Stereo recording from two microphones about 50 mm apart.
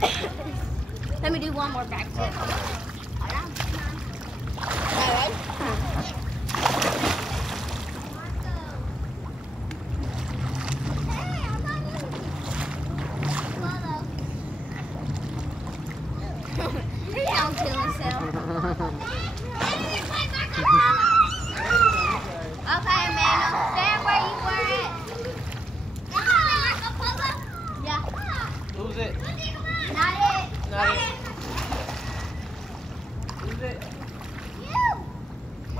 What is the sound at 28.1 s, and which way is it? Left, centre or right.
Splash, centre.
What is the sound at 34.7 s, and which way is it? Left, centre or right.
Splash, left.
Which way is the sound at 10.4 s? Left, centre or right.
Centre.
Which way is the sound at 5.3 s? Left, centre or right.
Centre.